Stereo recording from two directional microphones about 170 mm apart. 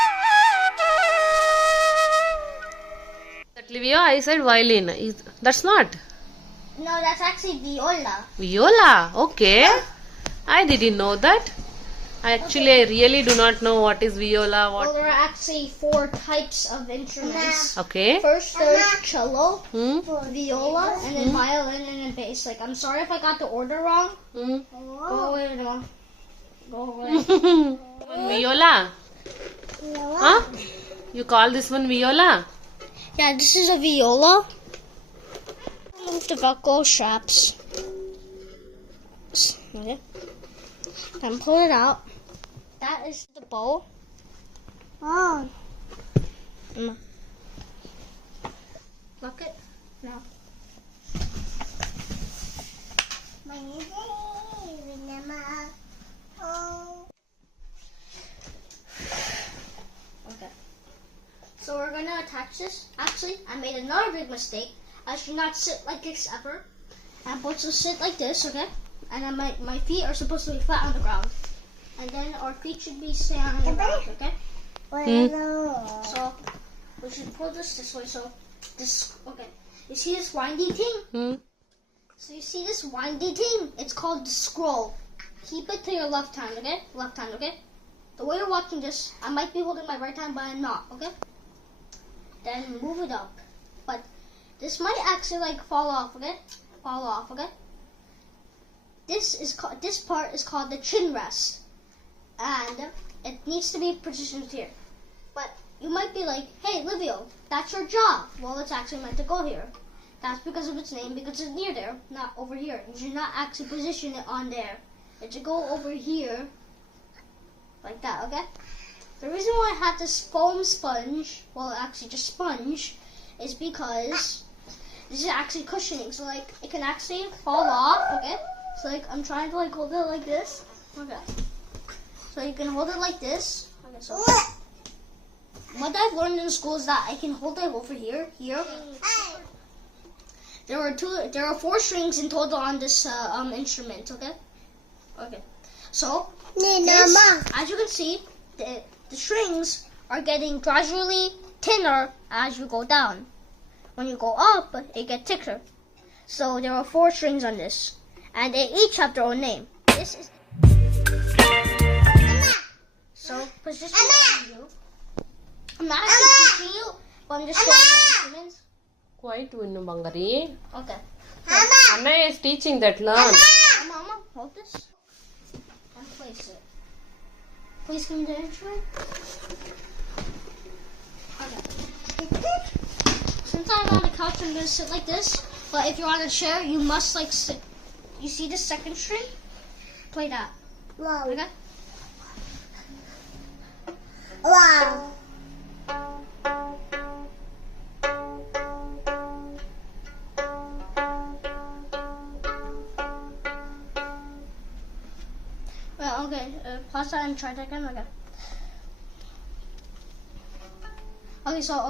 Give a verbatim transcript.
Livio, I said violin. Is, that's not? No, that's actually viola. Viola? Okay. I didn't know that. I actually, okay. I really do not know what is viola. What? Well, there are actually four types of instruments. Okay. First, there's cello, hmm? viola, and then hmm? violin, and then bass. Like, I'm sorry if I got the order wrong. Hmm? Go away, no. Go away. Viola? Viola? Huh? You call this one viola? Yeah, this is a viola. Remove the Velcro straps. Okay. Then pull it out. That is the bow. Oh. Mm. Lock it? No. Okay. So we're going to attach this. Actually, I made another big mistake. I should not sit like this ever. I'm supposed to sit like this, okay? And then my, my feet are supposed to be flat on the ground. And then our feet should be staying on the ground, okay? Mm. So we should pull this this way. So this, okay. You see this windy thing? Mm. So you see this windy thing? It's called the scroll. Keep it to your left hand, okay? Left hand, okay? The way you're watching this, I might be holding my right hand, but I'm not, okay? Then move it up. But this might actually like fall off, okay? Fall off, okay? This is called, this part is called the chin rest. And it needs to be positioned here. But you might be like, hey, Livio, that's your job. Well, it's actually meant to go here. That's because of its name, because it's near there, not over here. You should not actually position it on there. It should go over here, like that, okay? The reason why I have this foam sponge, well, actually just sponge, is because this is actually cushioning. So, like, it can actually fall off, okay? So, like, I'm trying to, like, hold it like this. Okay. So, you can hold it like this. Okay, so what I've learned in school is that I can hold it over here, here. There are two, there are four strings in total on this uh, um instrument, okay? Okay. So, this, as you can see, the, the strings are getting gradually thinner as you go down. When you go up, it gets thicker. So, there are four strings on this. And they each have their own name. This is... So, position you. I'm not actually teaching you, but I'm just showing you instruments. Quite winnu Bangari. Okay. So, Anna is teaching that learn. Mama, hold this. And place it. Please give me the instrument. Okay. Since I'm on the couch, I'm going to sit like this. But if you're on a chair, you must like sit. You see the second string? Play that. Wow. Okay? Wow. Well, okay. Uh, pause that and try that again. Okay. Okay, so.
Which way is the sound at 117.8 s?
Centre (ahead or behind).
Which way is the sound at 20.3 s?
40° left (ahead or behind).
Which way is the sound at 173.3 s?
30° right (ahead or behind).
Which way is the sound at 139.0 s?
25° right (ahead or behind).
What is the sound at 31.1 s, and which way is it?
Speech, 5° right (ahead or behind).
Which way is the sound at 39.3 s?
55° left (ahead or behind).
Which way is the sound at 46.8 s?
45° left (ahead or behind).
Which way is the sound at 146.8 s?
40° right (ahead or behind).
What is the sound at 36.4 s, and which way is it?
A child's voice, 45° left (ahead or behind).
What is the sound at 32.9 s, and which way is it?
A child's voice, 65° left (ahead or behind).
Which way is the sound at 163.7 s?
5° left (ahead or behind).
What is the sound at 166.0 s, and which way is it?
Babbling, 25° right (ahead or behind).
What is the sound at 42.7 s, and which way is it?
A child's voice, 50° left (ahead or behind).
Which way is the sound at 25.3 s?
60° left (ahead or behind).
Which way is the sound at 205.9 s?
5° left (ahead or behind).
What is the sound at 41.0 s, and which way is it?
Speech, 55° left (ahead or behind).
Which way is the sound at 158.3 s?
5° left (ahead or behind).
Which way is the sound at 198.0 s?
5° right (ahead or behind).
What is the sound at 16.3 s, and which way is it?
A woman's voice, 40° left (ahead or behind).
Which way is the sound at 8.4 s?
5° left (ahead or behind).